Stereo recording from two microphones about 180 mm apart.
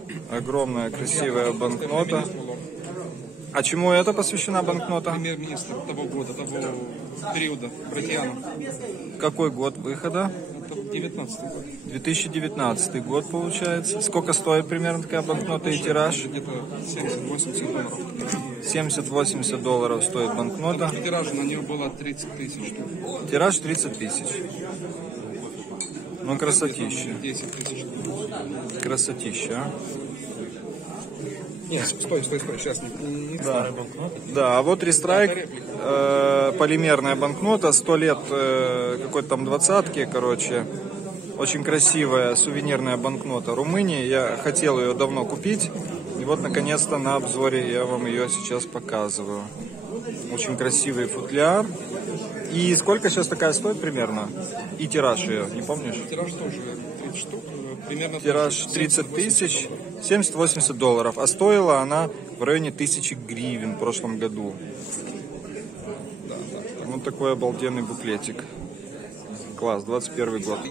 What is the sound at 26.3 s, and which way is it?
A man's voice, centre (ahead or behind).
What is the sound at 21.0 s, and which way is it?
A man's voice, 45° left (ahead or behind).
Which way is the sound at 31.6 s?
45° left (ahead or behind).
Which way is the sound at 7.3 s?
45° left (ahead or behind).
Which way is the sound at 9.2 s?
Centre (ahead or behind).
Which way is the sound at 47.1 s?
5° left (ahead or behind).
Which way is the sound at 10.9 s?
40° left (ahead or behind).